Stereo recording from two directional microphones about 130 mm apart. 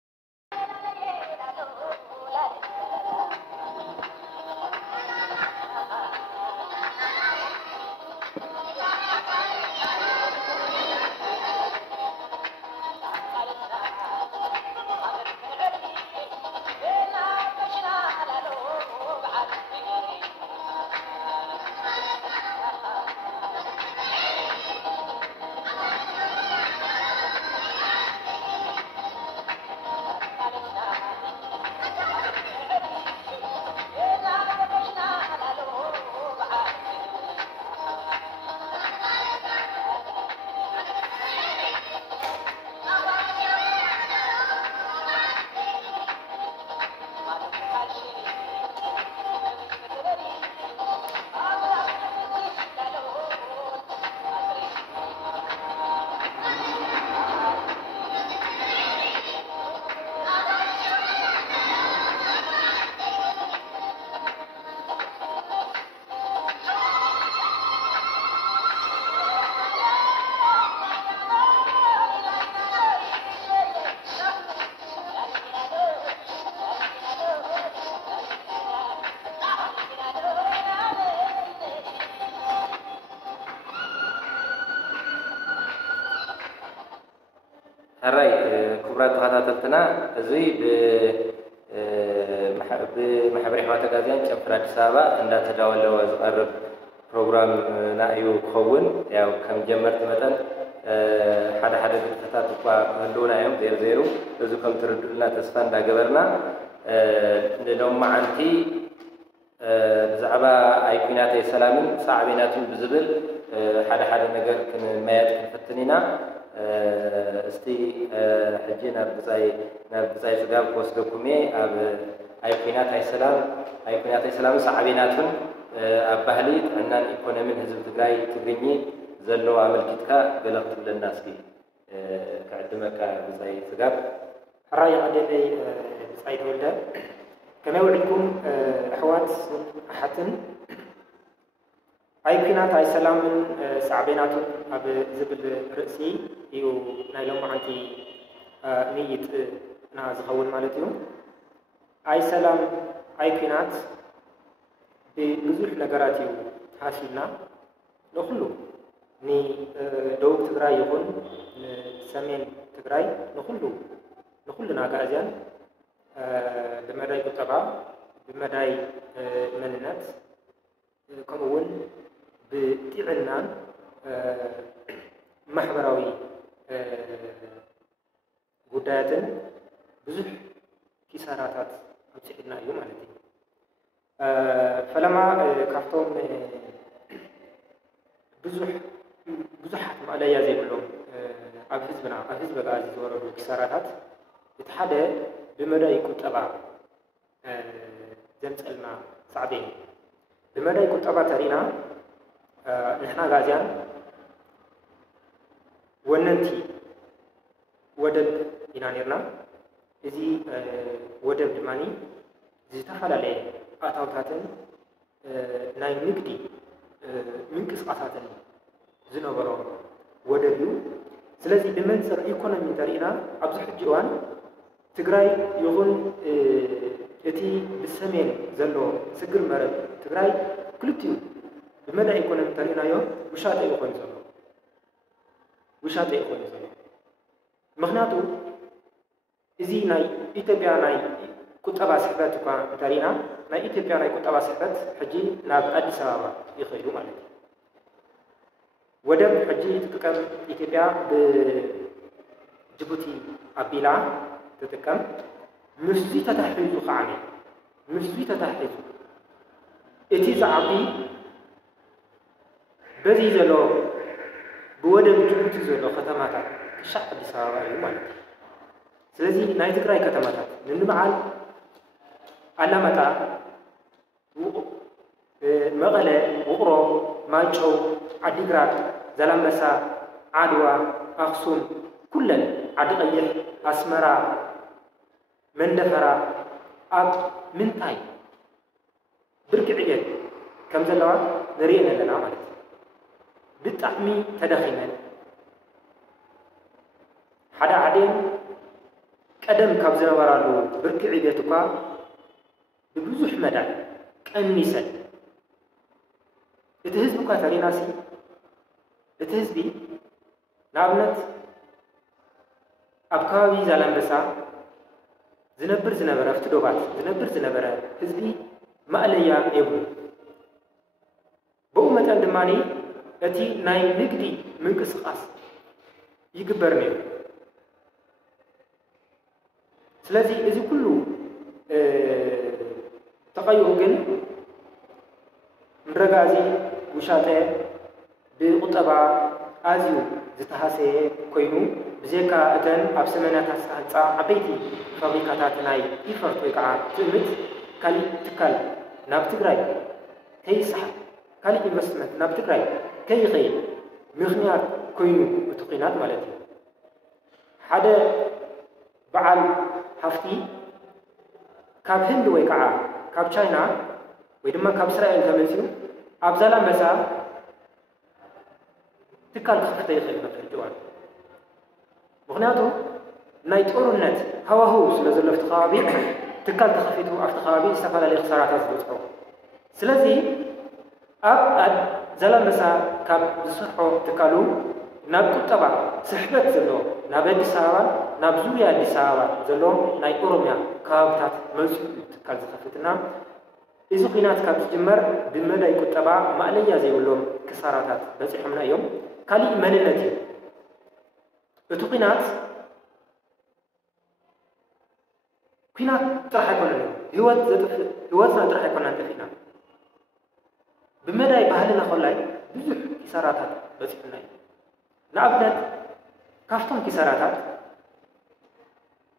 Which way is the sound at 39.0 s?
35° right (ahead or behind).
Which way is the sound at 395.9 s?
15° right (ahead or behind).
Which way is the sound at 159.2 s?
20° right (ahead or behind).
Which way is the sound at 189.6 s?
15° right (ahead or behind).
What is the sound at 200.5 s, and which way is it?
A man's voice, 20° right (ahead or behind).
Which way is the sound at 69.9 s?
35° right (ahead or behind).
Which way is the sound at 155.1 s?
20° right (ahead or behind).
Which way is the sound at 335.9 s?
15° right (ahead or behind).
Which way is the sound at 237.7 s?
20° right (ahead or behind).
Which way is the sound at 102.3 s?
20° left (ahead or behind).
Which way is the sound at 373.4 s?
15° right (ahead or behind).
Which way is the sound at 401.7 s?
15° right (ahead or behind).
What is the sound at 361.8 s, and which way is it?
A man's voice, 15° right (ahead or behind).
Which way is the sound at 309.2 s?
15° right (ahead or behind).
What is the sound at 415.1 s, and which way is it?
A man's voice, 15° right (ahead or behind).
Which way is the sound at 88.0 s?
20° left (ahead or behind).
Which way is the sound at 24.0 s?
35° right (ahead or behind).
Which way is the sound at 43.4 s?
35° right (ahead or behind).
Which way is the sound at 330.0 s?
15° right (ahead or behind).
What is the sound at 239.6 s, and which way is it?
A man's voice, 20° right (ahead or behind).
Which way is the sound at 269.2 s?
15° right (ahead or behind).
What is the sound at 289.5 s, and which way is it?
A man's voice, 20° right (ahead or behind).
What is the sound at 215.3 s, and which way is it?
Speech, 15° right (ahead or behind).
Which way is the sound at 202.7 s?
15° right (ahead or behind).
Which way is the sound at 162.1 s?
20° right (ahead or behind).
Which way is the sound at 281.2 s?
15° right (ahead or behind).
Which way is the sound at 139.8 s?
15° right (ahead or behind).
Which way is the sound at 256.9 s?
20° right (ahead or behind).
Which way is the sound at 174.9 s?
15° right (ahead or behind).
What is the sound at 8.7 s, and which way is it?
Music, 35° right (ahead or behind).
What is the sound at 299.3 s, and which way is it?
A man's voice, 15° right (ahead or behind).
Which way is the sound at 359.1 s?
15° right (ahead or behind).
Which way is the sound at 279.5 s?
15° right (ahead or behind).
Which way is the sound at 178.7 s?
15° right (ahead or behind).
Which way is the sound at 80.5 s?
30° right (ahead or behind).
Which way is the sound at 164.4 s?
15° right (ahead or behind).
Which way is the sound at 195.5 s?
20° right (ahead or behind).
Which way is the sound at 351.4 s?
15° right (ahead or behind).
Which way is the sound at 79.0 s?
35° right (ahead or behind).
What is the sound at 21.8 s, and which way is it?
Music, 35° right (ahead or behind).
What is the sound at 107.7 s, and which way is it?
Speech, 20° left (ahead or behind).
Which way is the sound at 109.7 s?
20° left (ahead or behind).